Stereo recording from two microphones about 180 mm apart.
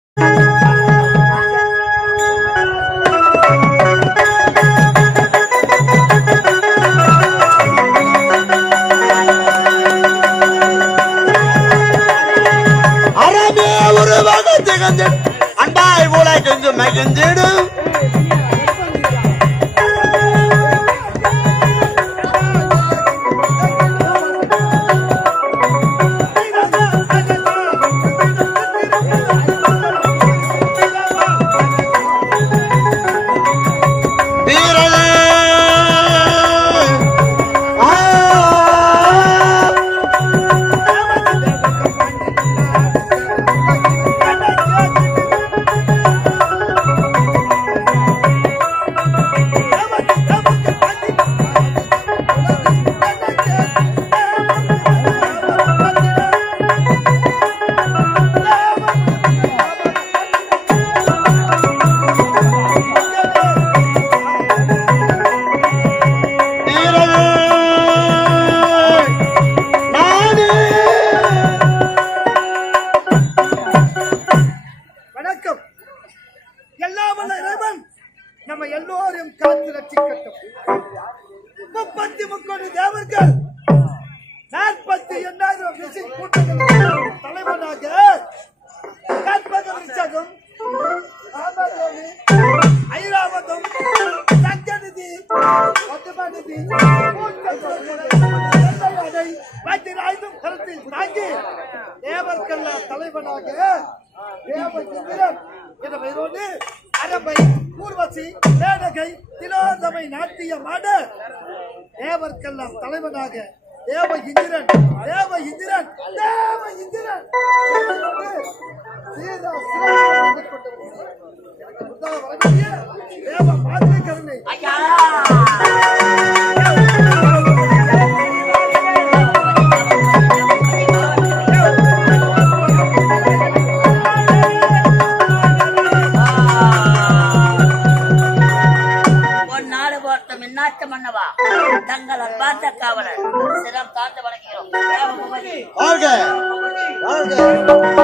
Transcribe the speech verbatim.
அண்டாய் போல கொஞ்சம் மகிழ்ந்திடும் நம்ம எல்லோரையும் காத்து ரட்சிக்கட்டும். முப்பத்தி முக்கோடி தேவர்கள் நாற்பத்தி எண்ணாயிரம் மிஷின் கூட்டங்கள் தலைவனாக கற்பகம் ரிச்சகம் ஐராவதம் சங்கநிதி ஒத்துமாநிதி ஆயுதம் கருத்தில் தாங்கி தேவர்கள தலைவனாக தேவ அரபை ஊர்வசி மேனகை திலோதமை நாட்டியமாட தேவர்க்கெல்லாம் தலைவனாக தேவ இந்திரன் தேவ இந்திரன் தேவ இந்திரன் தேவ மாதிரி கருணை மன்னவா தங்கள் அன்பார்ந்த காவலர் சிரம் தாழ்ந்து வணங்குகிறோம்.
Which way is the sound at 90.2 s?
20° left (ahead or behind).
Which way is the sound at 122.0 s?
Centre (ahead or behind).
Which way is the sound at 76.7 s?
Centre (ahead or behind).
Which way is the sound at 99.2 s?
5° right (ahead or behind).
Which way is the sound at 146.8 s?
Centre (ahead or behind).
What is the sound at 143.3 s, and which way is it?
Music, 5° right (ahead or behind).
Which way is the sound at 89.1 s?
Centre (ahead or behind).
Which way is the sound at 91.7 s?
20° left (ahead or behind).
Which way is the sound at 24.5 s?
Centre (ahead or behind).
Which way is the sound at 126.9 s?
Centre (ahead or behind).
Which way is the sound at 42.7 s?
Centre (ahead or behind).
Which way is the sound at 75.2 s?
Centre (ahead or behind).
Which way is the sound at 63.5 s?
Centre (ahead or behind).